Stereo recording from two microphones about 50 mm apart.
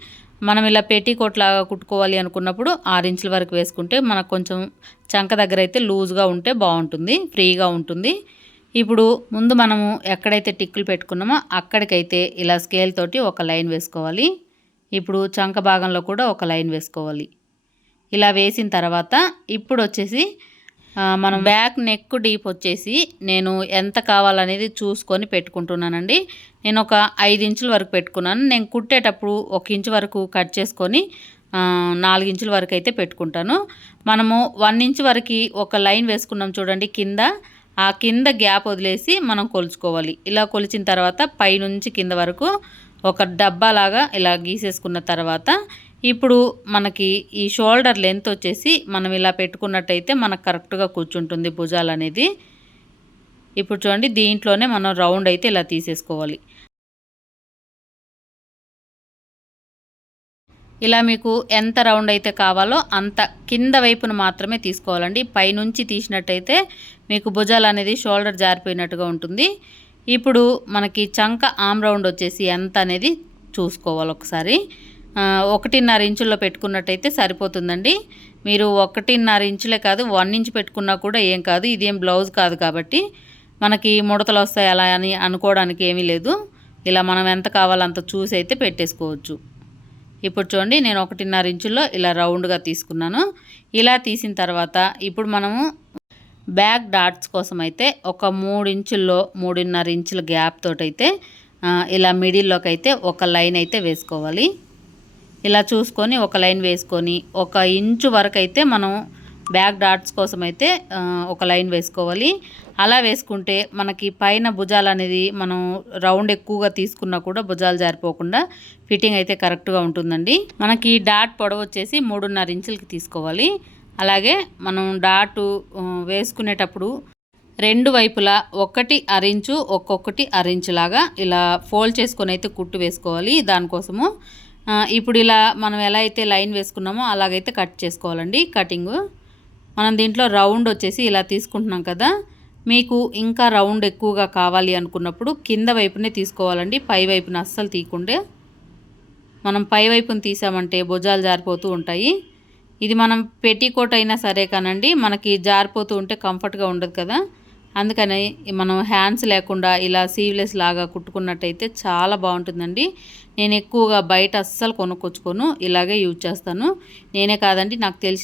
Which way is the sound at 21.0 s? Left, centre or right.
Left.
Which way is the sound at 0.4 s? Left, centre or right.
Left.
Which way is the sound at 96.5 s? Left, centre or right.
Left.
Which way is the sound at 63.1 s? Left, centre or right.
Left.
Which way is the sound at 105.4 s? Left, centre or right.
Left.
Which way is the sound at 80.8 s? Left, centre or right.
Left.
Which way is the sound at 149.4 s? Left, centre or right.
Left.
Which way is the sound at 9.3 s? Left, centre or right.
Left.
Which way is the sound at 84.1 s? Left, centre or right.
Left.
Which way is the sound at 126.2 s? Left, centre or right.
Left.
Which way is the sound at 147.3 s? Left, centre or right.
Left.